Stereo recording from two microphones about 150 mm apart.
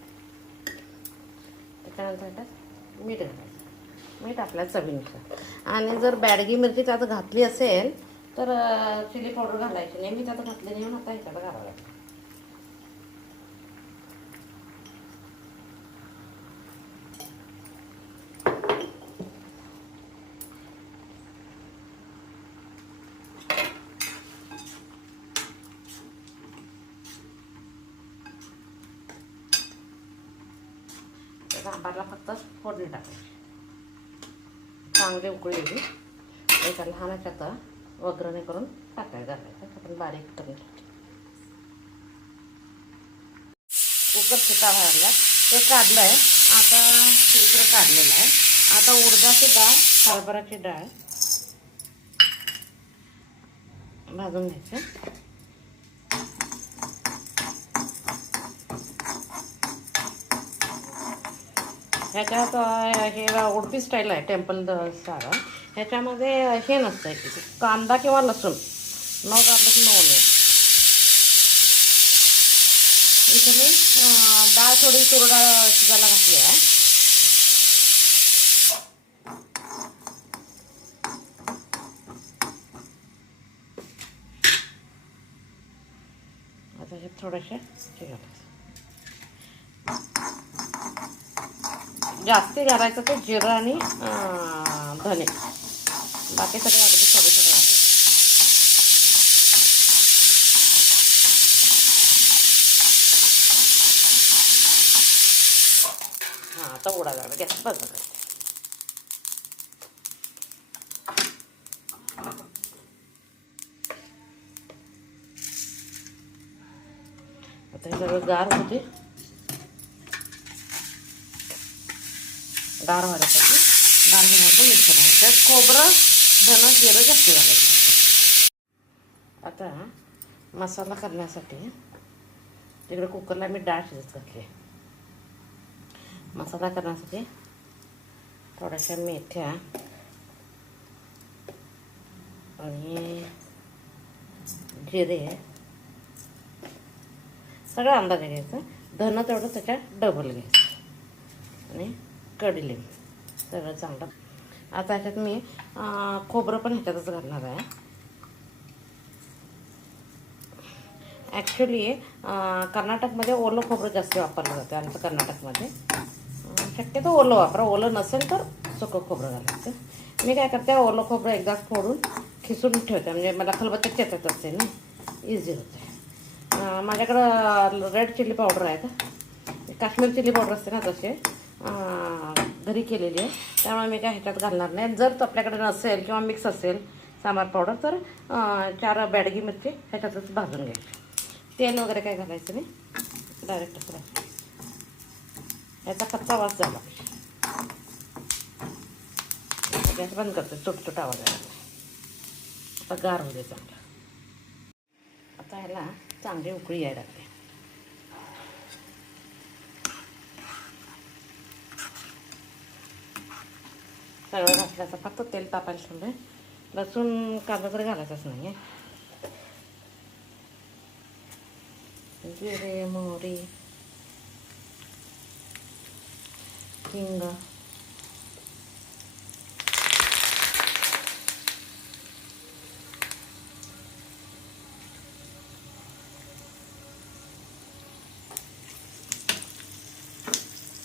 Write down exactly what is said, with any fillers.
त्याच्यानंतर ह्याच्यात मीठ घालायचं. मीठ आपल्या चवीनुसार. आणि जर बॅडगी मिरची त्यात घातली असेल तर चिली पावडर घालायची नाही. मी त्यात घातली नाही म्हणून आता ह्याच्यात घालावं लागतं. सांबारला फक्त फोडणी टाकायची. चांगली उकळलेली एका लहान ह्याच्यात वगैरे करून टाकायचं घालायचं. आपण बारीक करून कुकर शिटा व्हायला ते काढलं आहे. आता इकडं काढलेलं आहे. आता उडदाची डाळ, हरभऱ्याची डाळ भाजून घ्यायची. ह्याच्यात हे उडपी स्टाईल आहे टेम्पल सारा. ह्याच्यामध्ये हे नसतं कांदा किंवा लसूण, मग आपलं नोन आहे. इथं मी डाळ थोडी तूर डाळ शिजायला घातली आहे. आता हे थोडेसे शिजायला जास्ती घालायचं ते जिरं आणि धने, बाकी सगळे अगदी थोडे सगळं घालायचं. हां आता उडा झाला गॅस बंद करायचं. आता हे सगळं गार होते. गार व्हायला पाहिजे. गार होण्याचं मिक्स करायचं. त्यात खोबरं, धनं, जिरं जास्त घालायचं. आता मसाला करण्यासाठी तिकडे कुकरला मी डाळ शिजत घातली. मसाला करण्यासाठी थोड्याशा मेथ्या आणि जिरे सगळं अंदाजे घ्यायचं. धनं तेवढं त्याच्यात डबल घ्यायचं आणि कढीलिंब सगळं चांगलं. आता ह्याच्यात मी खोबरं पण ह्याच्यातच घालणार आहे. ॲक्च्युली कर्नाटकमध्ये ओलं खोबरं जास्त वापरलं जातं. आमचं कर्नाटकमध्ये शक्यतो ओलं वापरा. ओलं नसेल तर सुकं खोबरं घालायचं. मी काय करते ओलं खोबरं एकदाच फोडून खिसून ठेवते. म्हणजे मला खलबत्त्यात चेचत असते ना, इझी होते. माझ्याकडं रेड चिली पावडर आहे का, काश्मीर चिली पावडर असते ना तसे घरी केलेली आहे. त्यामुळे मी काय ह्याच्यात घालणार नाही. जर तो आपल्याकडे नसेल किंवा मिक्स असेल सांबार पावडर तर चार बॅडगी मिरची ह्याच्यातच भाजून घ्यायची. तेल वगैरे काय घालायचं नाही, डायरेक्ट करायचं. याचा कच्चा वास झाला. गॅस बंद करते. तुटतुट आवाज आला. आता गार होऊ दे चांगलं. आता ह्याला चांगली उकळी यायला लागते. सगळं घातल्याचं फक्त तेल तापायला ठेवलं. लसूण कांदा तरी घालायचंच नाही आहे. जिरे, मोहरी, हिंग,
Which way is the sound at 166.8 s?
20° left (ahead or behind).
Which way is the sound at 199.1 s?
10° right (ahead or behind).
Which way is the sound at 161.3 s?
10° left (ahead or behind).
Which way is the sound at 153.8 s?
15° left (ahead or behind).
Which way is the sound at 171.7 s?
5° right (ahead or behind).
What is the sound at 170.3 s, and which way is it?
Speech, 20° left (ahead or behind).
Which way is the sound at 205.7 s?
10° left (ahead or behind).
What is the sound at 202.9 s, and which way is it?
Speech, 5° left (ahead or behind).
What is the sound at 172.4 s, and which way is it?
Speech, 15° left (ahead or behind).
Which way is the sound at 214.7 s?
10° left (ahead or behind).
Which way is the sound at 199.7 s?
10° left (ahead or behind).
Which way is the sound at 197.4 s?
Centre (ahead or behind).